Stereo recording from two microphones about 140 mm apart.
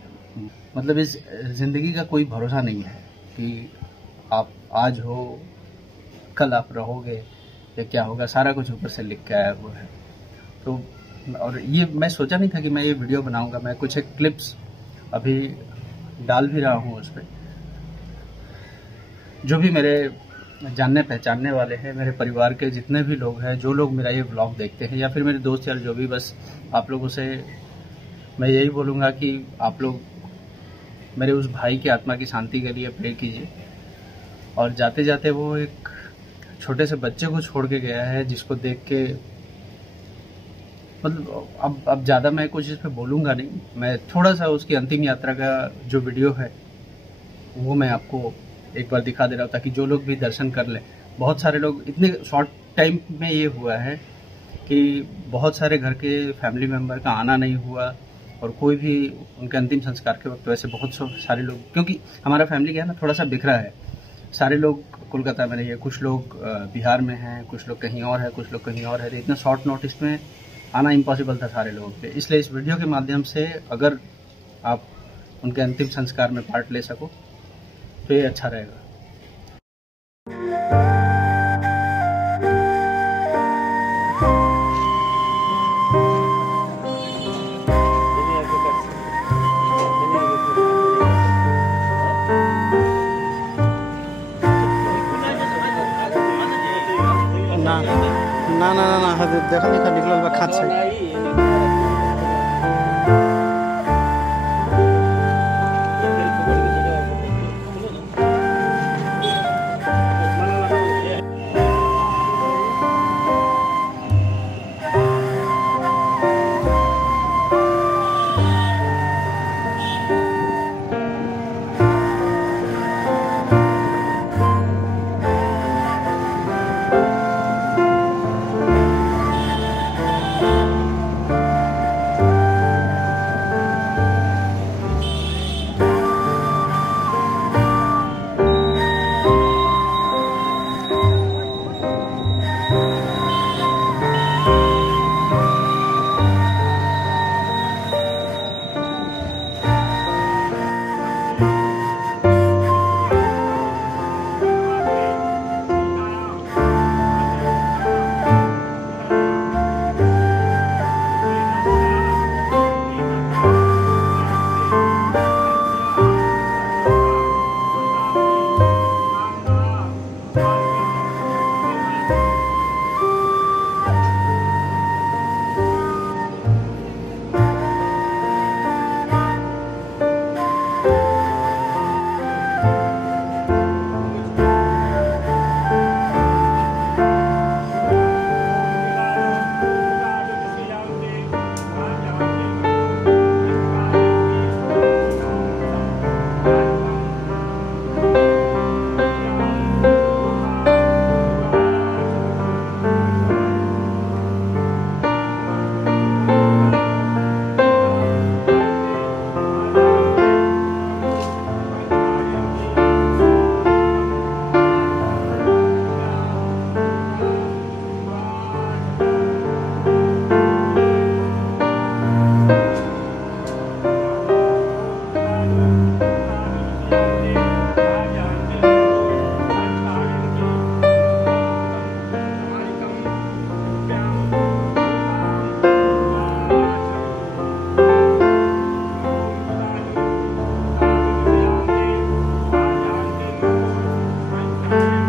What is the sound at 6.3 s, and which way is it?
Speech, 20° right (ahead or behind).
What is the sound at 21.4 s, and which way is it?
Speech, 15° right (ahead or behind).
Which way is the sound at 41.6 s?
15° right (ahead or behind).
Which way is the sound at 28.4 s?
20° right (ahead or behind).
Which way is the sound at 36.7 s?
15° right (ahead or behind).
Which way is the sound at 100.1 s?
35° left (ahead or behind).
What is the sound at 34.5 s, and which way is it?
Speech, 15° right (ahead or behind).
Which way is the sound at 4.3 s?
25° right (ahead or behind).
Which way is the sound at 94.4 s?
Centre (ahead or behind).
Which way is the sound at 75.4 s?
15° right (ahead or behind).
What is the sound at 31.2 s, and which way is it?
Speech, 20° right (ahead or behind).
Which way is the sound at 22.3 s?
20° right (ahead or behind).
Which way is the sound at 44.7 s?
20° right (ahead or behind).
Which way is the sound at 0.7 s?
20° right (ahead or behind).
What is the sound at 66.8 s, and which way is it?
Speech, 15° right (ahead or behind).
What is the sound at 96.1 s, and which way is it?
Music, centre (ahead or behind).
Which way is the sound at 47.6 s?
15° right (ahead or behind).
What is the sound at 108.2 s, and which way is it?
Organ, centre (ahead or behind).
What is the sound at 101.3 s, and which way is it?
Music, centre (ahead or behind).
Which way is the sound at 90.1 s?
Centre (ahead or behind).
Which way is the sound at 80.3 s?
Centre (ahead or behind).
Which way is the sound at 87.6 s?
Centre (ahead or behind).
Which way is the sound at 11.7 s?
20° right (ahead or behind).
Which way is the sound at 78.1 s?
10° right (ahead or behind).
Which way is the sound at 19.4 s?
10° right (ahead or behind).